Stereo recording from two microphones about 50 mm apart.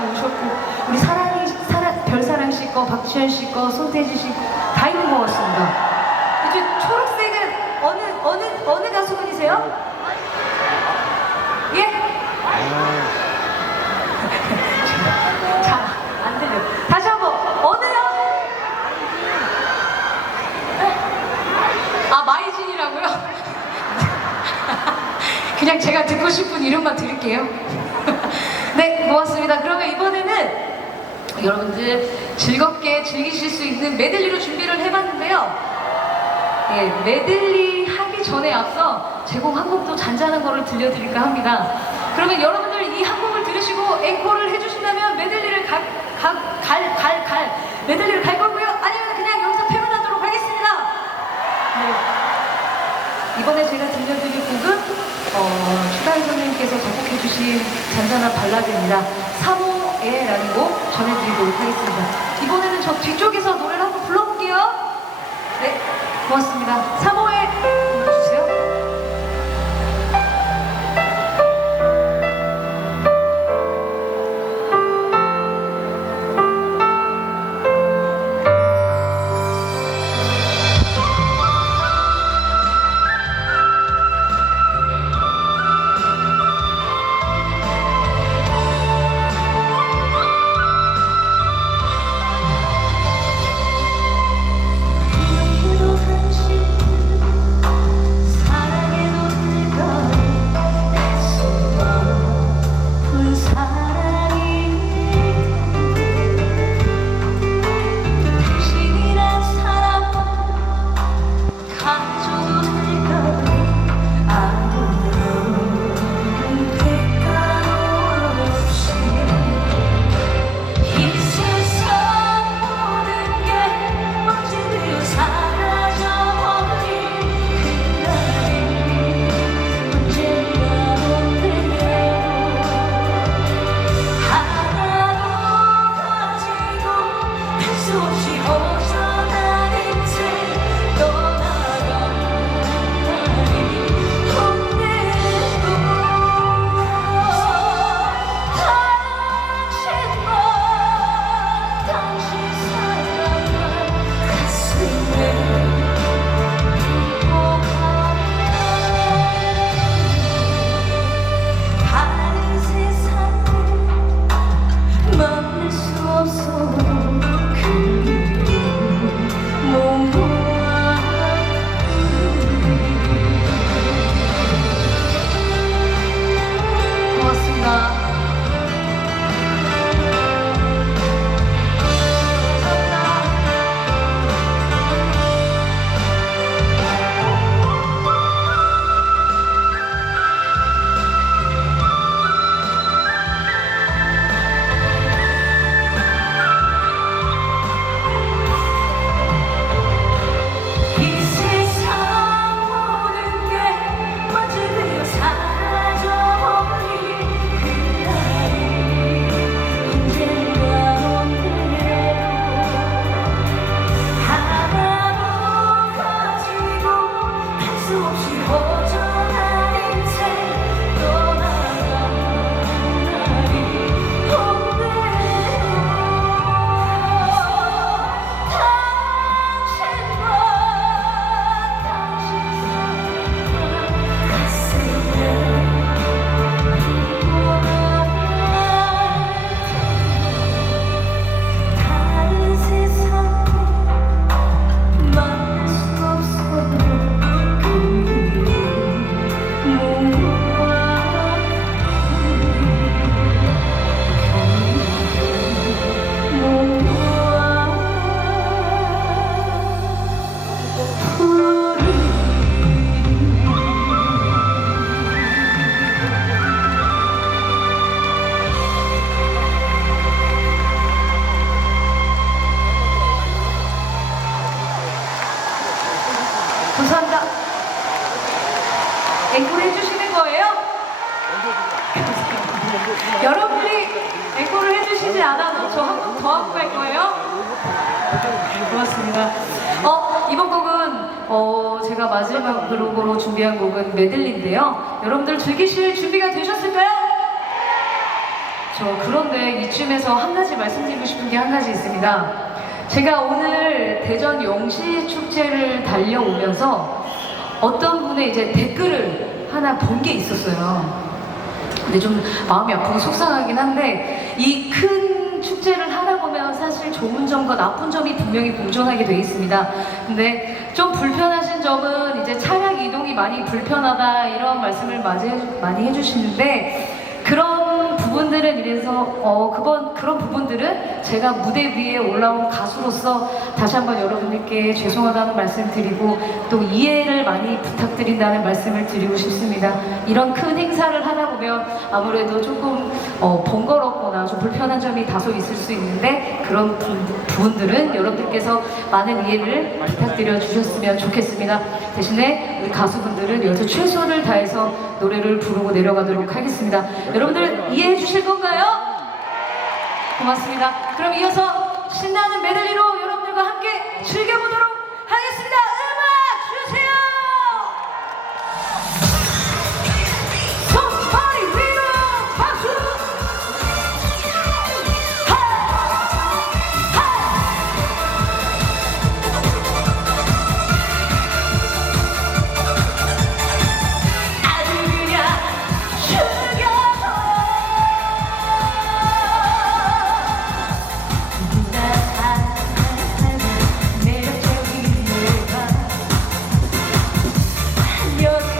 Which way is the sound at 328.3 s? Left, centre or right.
Right.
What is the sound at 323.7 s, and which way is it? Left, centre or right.
A woman's voice, right.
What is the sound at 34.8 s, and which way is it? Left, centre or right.
Speech, right.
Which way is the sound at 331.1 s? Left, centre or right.
Right.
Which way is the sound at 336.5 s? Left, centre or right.
Right.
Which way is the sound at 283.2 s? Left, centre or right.
Right.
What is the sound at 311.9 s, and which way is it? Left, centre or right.
A woman's voice, right.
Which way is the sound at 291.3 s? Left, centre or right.
Right.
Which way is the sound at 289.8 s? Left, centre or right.
Right.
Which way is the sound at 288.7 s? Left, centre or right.
Right.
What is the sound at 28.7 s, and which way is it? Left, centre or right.
A woman's voice, centre.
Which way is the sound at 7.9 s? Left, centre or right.
Right.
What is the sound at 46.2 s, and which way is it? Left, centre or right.
A woman's voice, right.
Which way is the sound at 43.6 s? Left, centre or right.
Right.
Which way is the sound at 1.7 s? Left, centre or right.
Right.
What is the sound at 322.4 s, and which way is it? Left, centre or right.
Music, right.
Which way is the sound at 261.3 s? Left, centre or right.
Right.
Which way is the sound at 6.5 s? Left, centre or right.
Right.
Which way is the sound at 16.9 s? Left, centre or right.
Right.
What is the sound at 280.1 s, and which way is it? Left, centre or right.
Hair dryer, right.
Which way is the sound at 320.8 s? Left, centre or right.
Right.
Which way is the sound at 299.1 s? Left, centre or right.
Right.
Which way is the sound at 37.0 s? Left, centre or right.
Right.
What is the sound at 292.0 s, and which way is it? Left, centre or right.
A man's voice, right.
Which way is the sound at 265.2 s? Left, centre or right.
Right.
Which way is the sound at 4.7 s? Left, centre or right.
Right.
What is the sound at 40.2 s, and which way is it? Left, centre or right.
A woman's voice, right.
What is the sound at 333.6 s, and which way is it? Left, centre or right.
A woman's voice, right.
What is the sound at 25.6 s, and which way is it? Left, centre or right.
A woman's voice, centre.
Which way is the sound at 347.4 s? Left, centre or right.
Right.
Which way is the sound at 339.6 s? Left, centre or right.
Right.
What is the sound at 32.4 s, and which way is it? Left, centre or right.
A woman's voice, centre.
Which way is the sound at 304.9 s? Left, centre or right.
Right.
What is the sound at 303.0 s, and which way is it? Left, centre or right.
A woman's voice, right.